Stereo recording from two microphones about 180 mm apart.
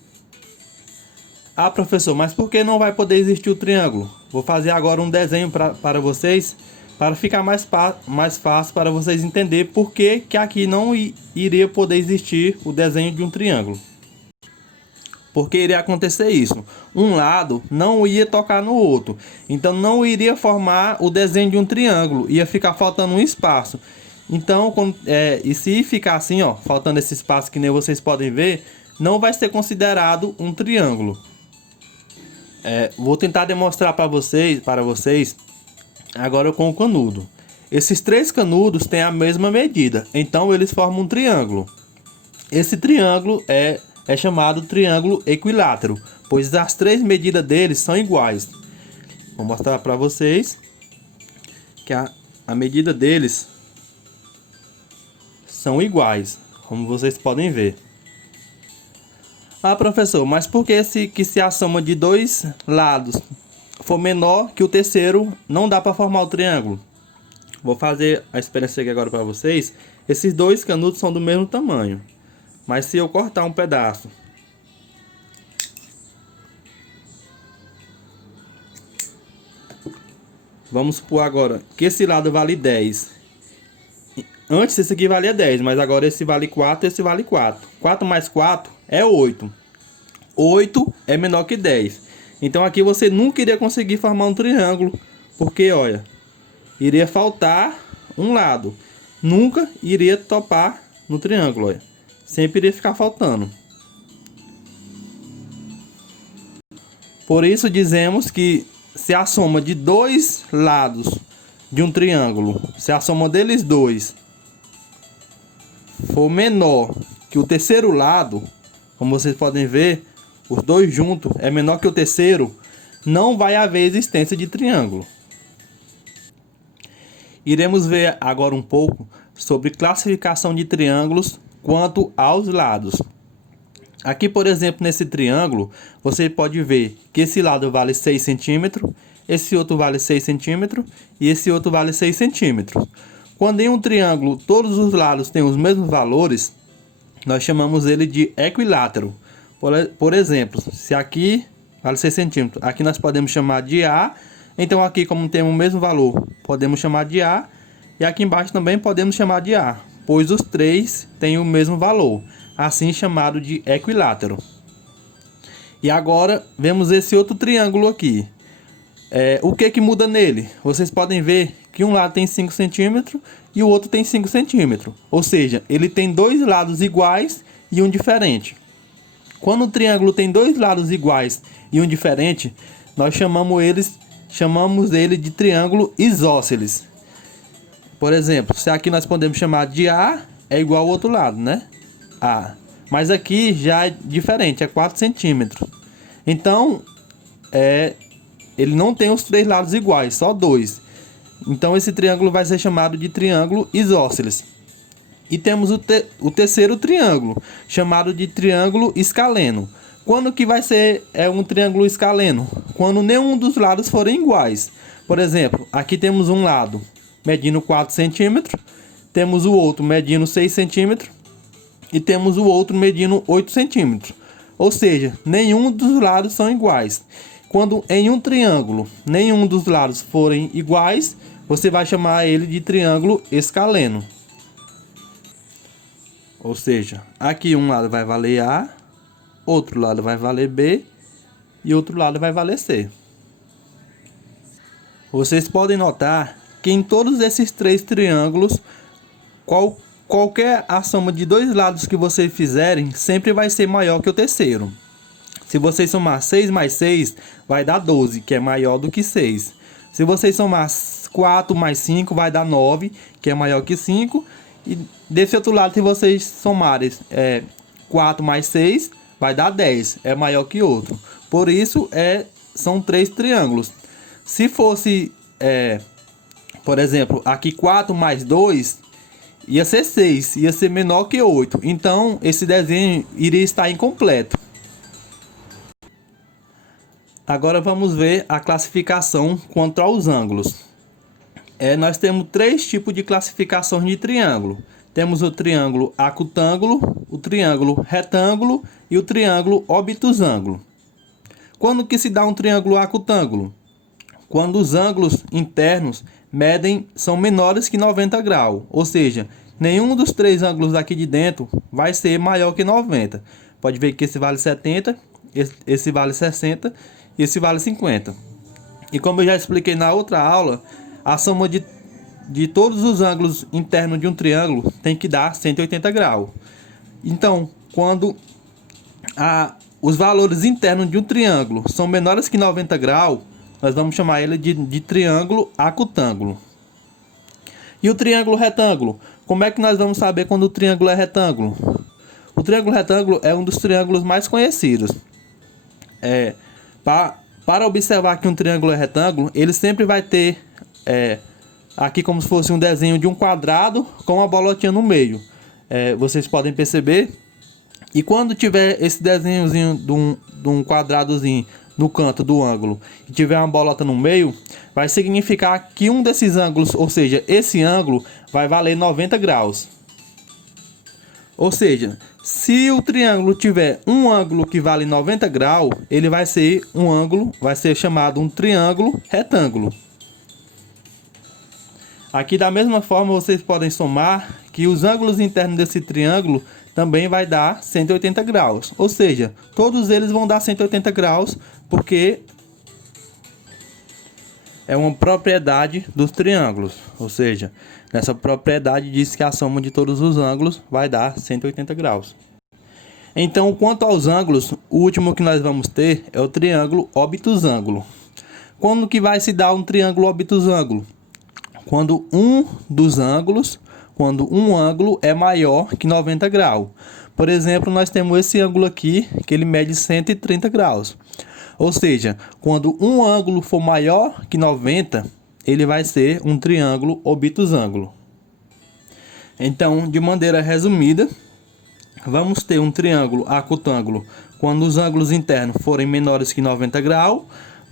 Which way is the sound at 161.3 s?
55° left (ahead or behind).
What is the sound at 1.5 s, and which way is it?
Speech, 55° left (ahead or behind).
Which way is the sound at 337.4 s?
55° left (ahead or behind).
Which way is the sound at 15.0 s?
55° left (ahead or behind).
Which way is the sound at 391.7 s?
55° left (ahead or behind).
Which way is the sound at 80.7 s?
55° left (ahead or behind).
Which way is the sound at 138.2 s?
55° left (ahead or behind).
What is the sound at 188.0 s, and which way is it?
Speech, 60° left (ahead or behind).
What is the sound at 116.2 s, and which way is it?
Speech, 60° left (ahead or behind).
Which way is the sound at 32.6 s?
45° left (ahead or behind).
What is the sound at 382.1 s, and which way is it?
Speech, 50° left (ahead or behind).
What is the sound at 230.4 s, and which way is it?
Speech, 50° left (ahead or behind).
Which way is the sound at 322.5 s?
65° left (ahead or behind).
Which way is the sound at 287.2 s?
55° left (ahead or behind).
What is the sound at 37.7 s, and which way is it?
Speech, 55° left (ahead or behind).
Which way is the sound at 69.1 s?
55° left (ahead or behind).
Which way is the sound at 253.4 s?
60° left (ahead or behind).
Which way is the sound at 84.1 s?
50° left (ahead or behind).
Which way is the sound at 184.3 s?
55° left (ahead or behind).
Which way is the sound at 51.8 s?
55° left (ahead or behind).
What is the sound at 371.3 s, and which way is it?
Speech, 65° left (ahead or behind).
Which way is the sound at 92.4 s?
60° left (ahead or behind).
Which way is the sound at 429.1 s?
60° left (ahead or behind).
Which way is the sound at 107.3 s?
55° left (ahead or behind).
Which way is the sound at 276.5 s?
55° left (ahead or behind).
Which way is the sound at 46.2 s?
60° left (ahead or behind).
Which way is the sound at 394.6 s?
65° left (ahead or behind).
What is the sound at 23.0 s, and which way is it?
Speech, 55° left (ahead or behind).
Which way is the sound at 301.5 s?
60° left (ahead or behind).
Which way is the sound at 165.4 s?
60° left (ahead or behind).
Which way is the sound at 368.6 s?
50° left (ahead or behind).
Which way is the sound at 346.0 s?
60° left (ahead or behind).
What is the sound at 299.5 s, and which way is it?
Speech, 55° left (ahead or behind).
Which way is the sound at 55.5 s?
50° left (ahead or behind).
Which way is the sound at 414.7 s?
60° left (ahead or behind).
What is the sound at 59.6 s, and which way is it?
Speech, 55° left (ahead or behind).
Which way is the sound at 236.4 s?
55° left (ahead or behind).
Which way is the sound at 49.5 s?
50° left (ahead or behind).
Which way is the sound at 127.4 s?
55° left (ahead or behind).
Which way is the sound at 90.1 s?
65° left (ahead or behind).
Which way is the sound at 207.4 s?
60° left (ahead or behind).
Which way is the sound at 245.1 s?
55° left (ahead or behind).